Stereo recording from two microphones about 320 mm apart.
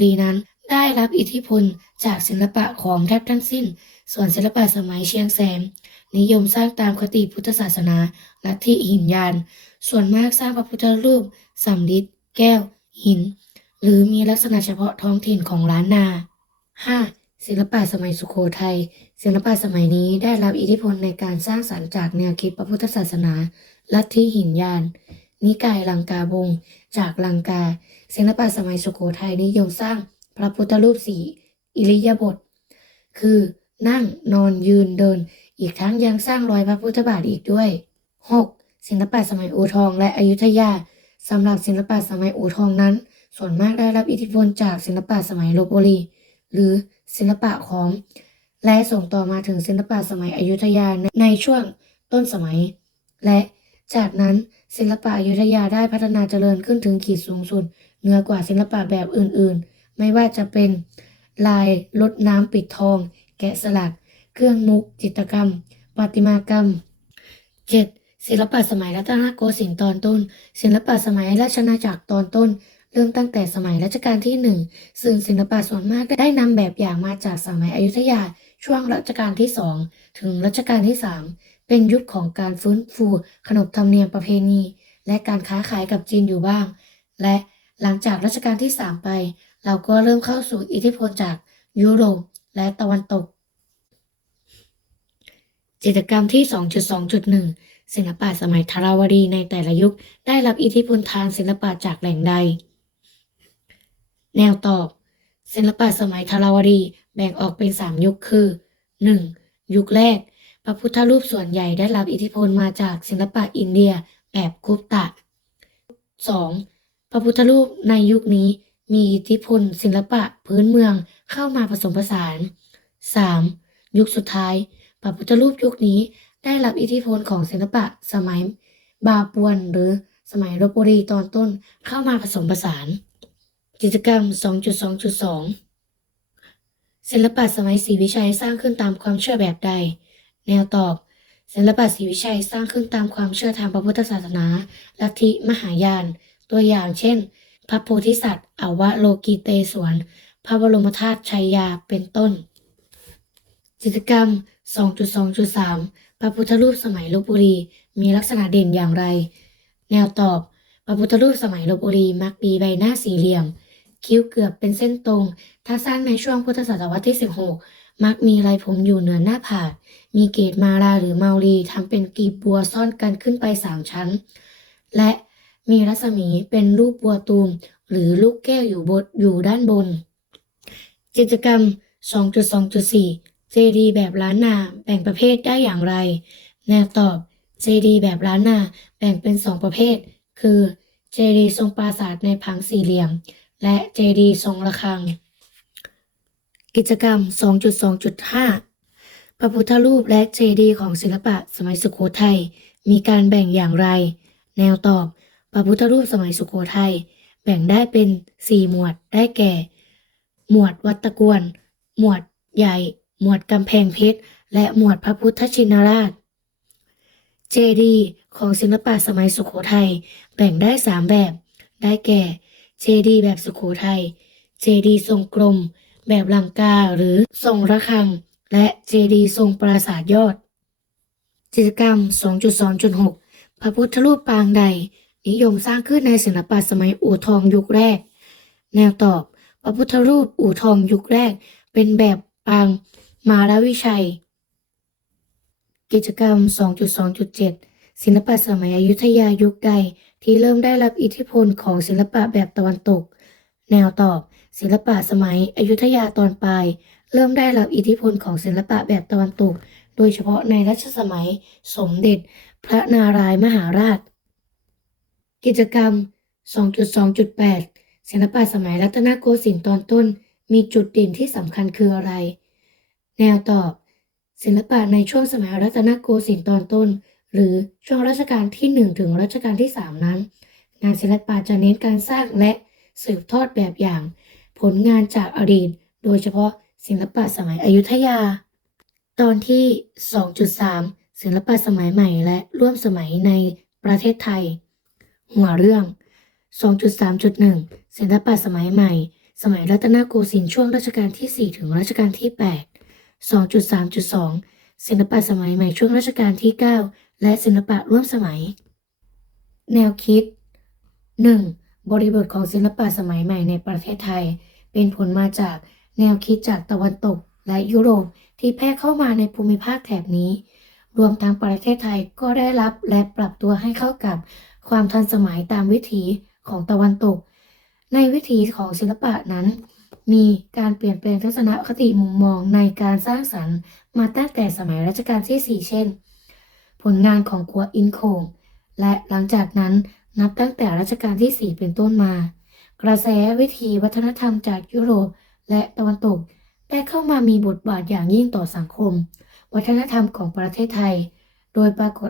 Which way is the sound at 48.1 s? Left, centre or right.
Left.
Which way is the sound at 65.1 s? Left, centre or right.
Left.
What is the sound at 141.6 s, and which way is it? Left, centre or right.
A woman's voice, left.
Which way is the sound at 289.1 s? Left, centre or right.
Left.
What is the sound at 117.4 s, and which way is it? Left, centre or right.
A woman's voice, left.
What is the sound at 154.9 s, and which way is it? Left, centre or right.
A woman's voice, left.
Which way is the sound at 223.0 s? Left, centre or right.
Left.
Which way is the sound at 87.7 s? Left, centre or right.
Left.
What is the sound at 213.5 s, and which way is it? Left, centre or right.
Speech, left.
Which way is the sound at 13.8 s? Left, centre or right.
Left.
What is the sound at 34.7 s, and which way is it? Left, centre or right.
A woman's voice, left.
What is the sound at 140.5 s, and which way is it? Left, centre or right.
A woman's voice, left.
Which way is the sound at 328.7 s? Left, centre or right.
Left.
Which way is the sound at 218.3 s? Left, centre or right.
Left.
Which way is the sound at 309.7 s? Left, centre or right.
Centre.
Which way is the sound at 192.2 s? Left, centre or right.
Left.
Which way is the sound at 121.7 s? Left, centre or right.
Left.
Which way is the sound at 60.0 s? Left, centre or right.
Left.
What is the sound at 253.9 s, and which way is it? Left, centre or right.
A woman's voice, left.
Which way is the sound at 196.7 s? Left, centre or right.
Left.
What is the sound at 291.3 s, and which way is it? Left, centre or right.
A woman's voice, left.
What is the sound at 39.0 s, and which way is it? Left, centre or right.
A woman's voice, left.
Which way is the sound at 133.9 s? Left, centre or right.
Left.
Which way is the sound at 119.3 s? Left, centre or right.
Left.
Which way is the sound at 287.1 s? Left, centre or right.
Left.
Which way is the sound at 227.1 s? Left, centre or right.
Left.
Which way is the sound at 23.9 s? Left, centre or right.
Left.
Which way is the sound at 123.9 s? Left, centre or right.
Left.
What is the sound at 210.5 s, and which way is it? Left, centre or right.
Speech, left.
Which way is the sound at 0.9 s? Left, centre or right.
Left.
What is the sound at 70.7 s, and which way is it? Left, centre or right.
Speech, left.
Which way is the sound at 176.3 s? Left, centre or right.
Left.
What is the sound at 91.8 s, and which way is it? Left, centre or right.
Speech, left.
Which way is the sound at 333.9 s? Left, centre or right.
Left.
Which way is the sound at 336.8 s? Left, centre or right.
Left.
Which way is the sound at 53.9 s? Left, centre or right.
Left.